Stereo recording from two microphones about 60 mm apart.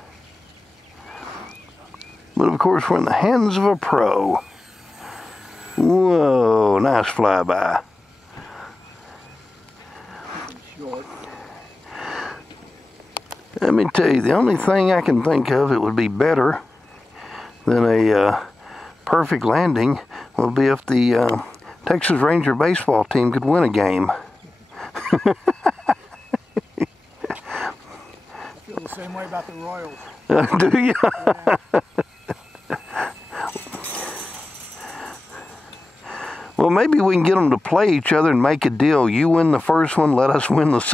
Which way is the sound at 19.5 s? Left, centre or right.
Centre.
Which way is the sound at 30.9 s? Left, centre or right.
Centre.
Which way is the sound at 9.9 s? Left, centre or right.
Centre.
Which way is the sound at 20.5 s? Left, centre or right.
Centre.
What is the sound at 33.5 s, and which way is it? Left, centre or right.
Dog, left.